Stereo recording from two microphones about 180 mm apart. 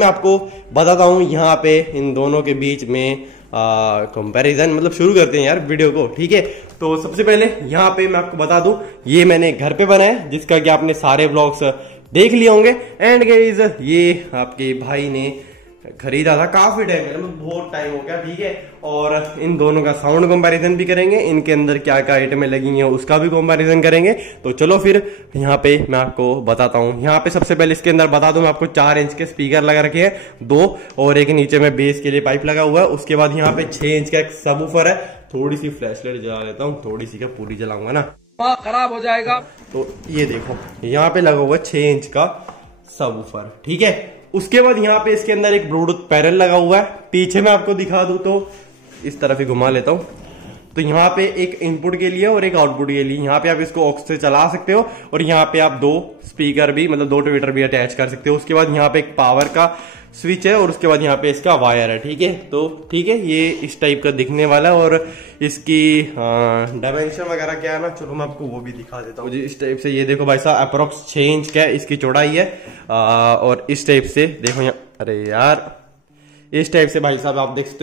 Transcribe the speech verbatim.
मैं आपको बताता हूँ यहाँ पे इन दोनों के बीच में कंपैरिजन, मतलब शुरू करते हैं यार वीडियो को, ठीक है। तो सबसे पहले यहाँ पे मैं आपको बता दूं, ये मैंने घर पे बनाया, जिसका कि आपने सारे व्लॉग्स देख लिए होंगे। एंड गाइस ये आपके भाई ने खरीदा था काफी टाइम, मतलब बहुत टाइम हो गया, ठीक है। और इन दोनों का साउंड कंपैरिजन भी करेंगे, इनके अंदर क्या क्या आइटमें लगी हैं उसका भी कंपैरिजन करेंगे। तो चलो फिर यहाँ पे मैं आपको बताता हूँ। यहाँ पे सबसे पहले इसके अंदर बता दूं मैं आपको, चार इंच के स्पीकर लगा रखे हैं दो, और एक नीचे में बेस के लिए पाइप लगा हुआ है। उसके बाद यहाँ पे छह इंच का एक सबवूफर है। थोड़ी सी फ्लैशलाइट जला लेता हूँ, थोड़ी सी क्या पूरी जलाऊंगा ना खराब हो जाएगा। तो ये देखो यहाँ पे लगा हुआ है छह इंच का सबवूफर, ठीक है। उसके बाद यहाँ पे इसके अंदर एक ब्लूटूथ पैनल लगा हुआ है। पीछे मैं आपको दिखा दूं तो इस तरफ ही घुमा लेता हूँ। तो यहाँ पे एक इनपुट के लिए और एक आउटपुट के लिए, यहाँ पे आप इसको ऑक्स से चला सकते हो, और यहाँ पे आप दो स्पीकर भी, मतलब दो ट्विटर भी अटैच कर सकते हो। उसके बाद यहाँ पे एक पावर का स्विच है, और उसके बाद यहाँ पे इसका वायर है, ठीक है। तो ठीक है, ये इस टाइप का दिखने वाला है। और इसकी डायमेंशन वगैरह क्या है ना, चलो मैं आपको वो भी दिखा देता हूँ। इस टाइप से ये देखो भाई साहब, अप्रोक्स छह इंच का इसकी चौड़ाई है। आ, और इस टाइप से देखो यहाँ, अरे यार इस टाइप से भाई साहब आप देख सकते हो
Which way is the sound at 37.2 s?
60° right (ahead or behind).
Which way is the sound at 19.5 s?
70° right (ahead or behind).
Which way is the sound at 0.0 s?
35° left (ahead or behind).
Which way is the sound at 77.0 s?
30° right (ahead or behind).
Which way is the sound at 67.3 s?
Centre (ahead or behind).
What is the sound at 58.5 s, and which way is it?
A man's voice, 60° right (ahead or behind).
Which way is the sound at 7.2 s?
60° right (ahead or behind).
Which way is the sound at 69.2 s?
65° right (ahead or behind).